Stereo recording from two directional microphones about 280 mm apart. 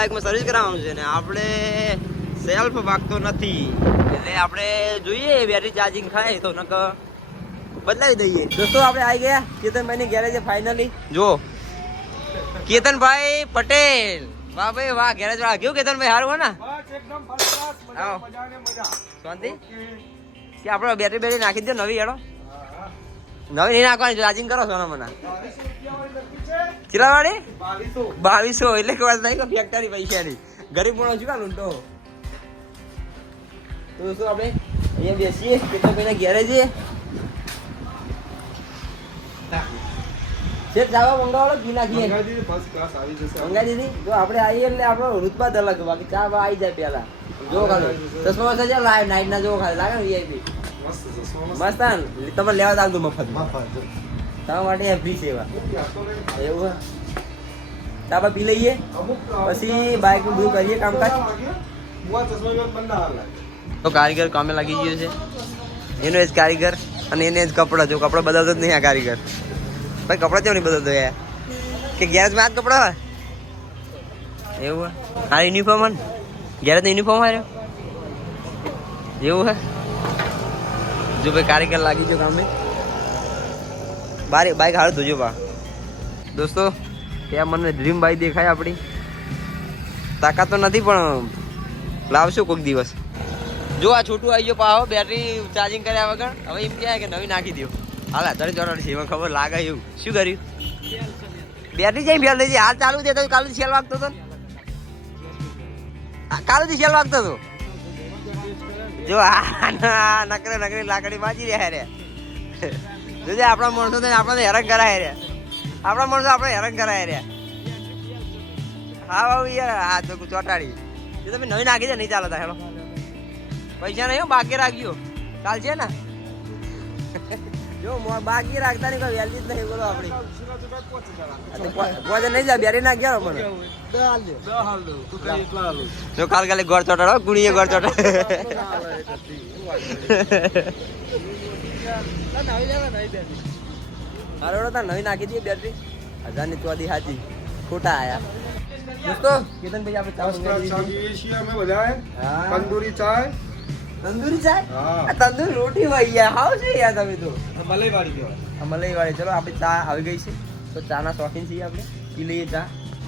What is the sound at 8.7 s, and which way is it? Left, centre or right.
Speech, centre.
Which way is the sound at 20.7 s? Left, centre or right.
Centre.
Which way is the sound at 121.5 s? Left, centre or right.
Centre.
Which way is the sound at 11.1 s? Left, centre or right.
Centre.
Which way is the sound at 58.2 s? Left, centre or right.
Centre.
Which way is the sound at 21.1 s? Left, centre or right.
Centre.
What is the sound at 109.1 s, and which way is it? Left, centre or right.
A man's voice, centre.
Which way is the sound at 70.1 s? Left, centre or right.
Centre.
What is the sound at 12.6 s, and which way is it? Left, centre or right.
Speech, centre.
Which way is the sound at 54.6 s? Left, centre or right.
Centre.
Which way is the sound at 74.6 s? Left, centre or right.
Centre.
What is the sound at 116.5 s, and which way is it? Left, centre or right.
A man's voice, centre.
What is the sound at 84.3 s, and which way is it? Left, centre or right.
Speech, centre.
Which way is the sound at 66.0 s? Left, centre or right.
Centre.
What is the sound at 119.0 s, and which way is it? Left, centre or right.
A man's voice, centre.